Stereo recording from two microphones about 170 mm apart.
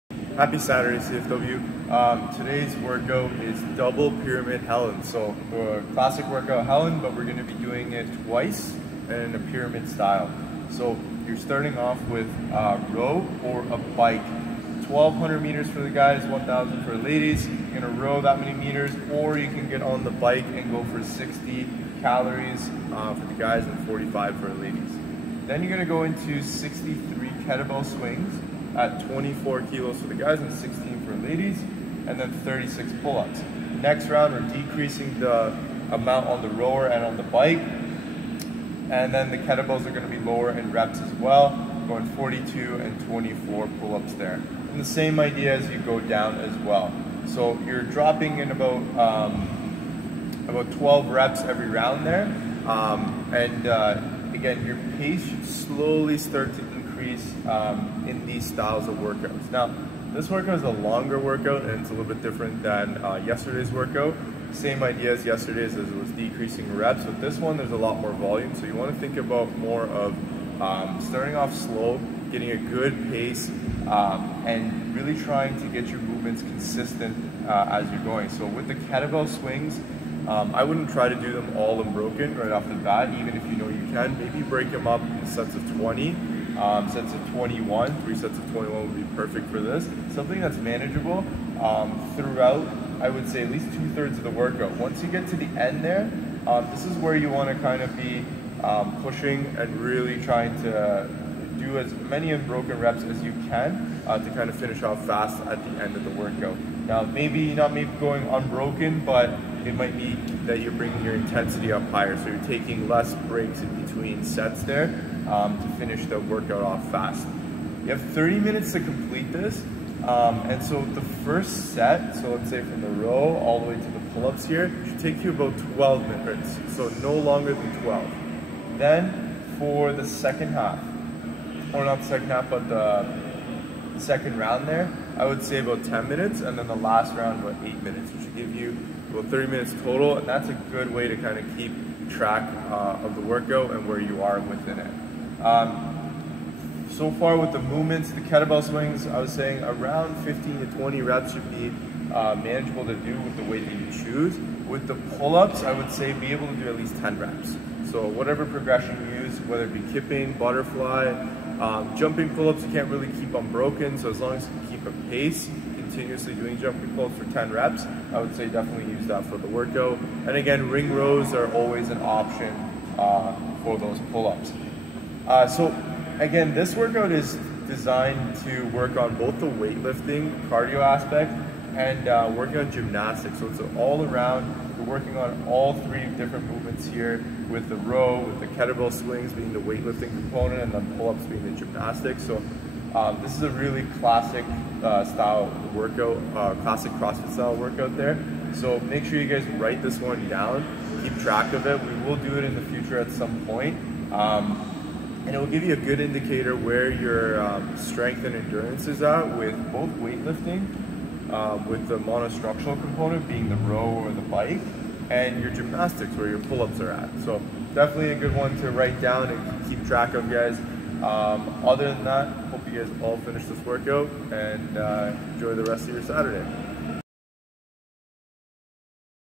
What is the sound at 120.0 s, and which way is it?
A man's voice, 15° right (ahead or behind).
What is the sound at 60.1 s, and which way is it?
Speech, 15° right (ahead or behind).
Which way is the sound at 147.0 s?
15° right (ahead or behind).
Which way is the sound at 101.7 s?
10° right (ahead or behind).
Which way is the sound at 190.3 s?
10° right (ahead or behind).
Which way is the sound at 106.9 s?
10° right (ahead or behind).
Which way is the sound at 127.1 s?
15° right (ahead or behind).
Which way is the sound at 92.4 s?
10° right (ahead or behind).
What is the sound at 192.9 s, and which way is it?
Speech, 15° right (ahead or behind).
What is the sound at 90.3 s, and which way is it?
Speech, 15° right (ahead or behind).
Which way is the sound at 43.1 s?
15° right (ahead or behind).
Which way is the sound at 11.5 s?
10° right (ahead or behind).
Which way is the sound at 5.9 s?
15° right (ahead or behind).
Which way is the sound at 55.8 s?
15° right (ahead or behind).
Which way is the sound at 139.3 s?
15° right (ahead or behind).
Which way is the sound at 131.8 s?
15° right (ahead or behind).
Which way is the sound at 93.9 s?
10° right (ahead or behind).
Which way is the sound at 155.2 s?
15° right (ahead or behind).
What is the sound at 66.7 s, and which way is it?
Speech, 15° right (ahead or behind).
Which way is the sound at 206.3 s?
15° right (ahead or behind).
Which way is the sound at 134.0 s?
15° right (ahead or behind).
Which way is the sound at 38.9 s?
15° right (ahead or behind).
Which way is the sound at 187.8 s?
10° right (ahead or behind).